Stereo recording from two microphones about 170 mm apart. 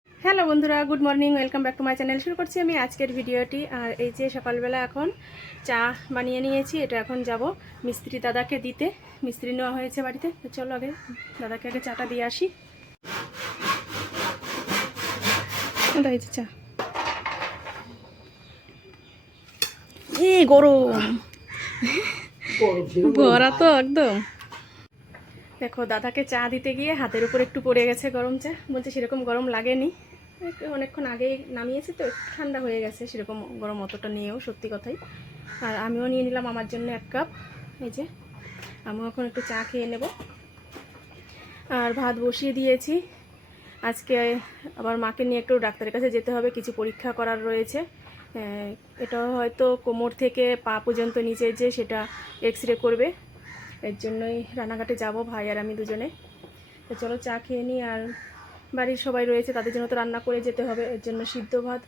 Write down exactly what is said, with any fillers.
Hello বন্ধুরা, good morning, welcome back to my channel. শুরু করছি আমি আজকের ভিডিওটি। আর এই যে সকালবেলা এখন চা বানিয়ে নিয়েছি, এটা এখন যাব মিস্ত্রি দাদাকে দিতে। মিস্ত্রি নেওয়া হয়েছে বাড়িতে, তো চলো আগে দাদাকে আগে চাটা দিয়ে আসি। এই যে চা, এই গরম ভরা তো একদম। দেখো দাদাকে চা দিতে গিয়ে হাতের উপর একটু পড়ে গেছে গরম চা। বলছে সেরকম গরম লাগেনি, অনেকক্ষণ আগেই নামিয়েছি তো একটু ঠান্ডা হয়ে গেছে, সেরকম গরম অতটা নিয়েও, সত্যি কথাই। আর আমিও নিয়ে নিলাম আমার জন্য এক কাপ। এই যে আমিও এখন একটু চা খেয়ে নেব। আর ভাত বসিয়ে দিয়েছি। আজকে আবার মাকে নিয়ে একটু ডাক্তারের কাছে যেতে হবে, কিছু পরীক্ষা করার রয়েছে। এটা হয়তো কোমর থেকে পা পর্যন্ত নিচে যে সেটা এক্স রে করবে, এর জন্যই রানাঘাটে যাব ভাই আর আমি দুজনে। তো চলো চা খেয়ে নিই। আর বাড়ির সবাই রয়েছে, তাদের জন্য তো রান্না করে যেতে হবে, এর জন্য সিদ্ধ ভাত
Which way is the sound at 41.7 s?
15° left (ahead or behind).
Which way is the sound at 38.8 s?
10° left (ahead or behind).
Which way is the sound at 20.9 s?
5° left (ahead or behind).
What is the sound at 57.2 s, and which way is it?
Speech, 15° left (ahead or behind).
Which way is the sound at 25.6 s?
15° left (ahead or behind).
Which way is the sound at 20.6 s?
5° right (ahead or behind).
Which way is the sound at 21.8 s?
5° right (ahead or behind).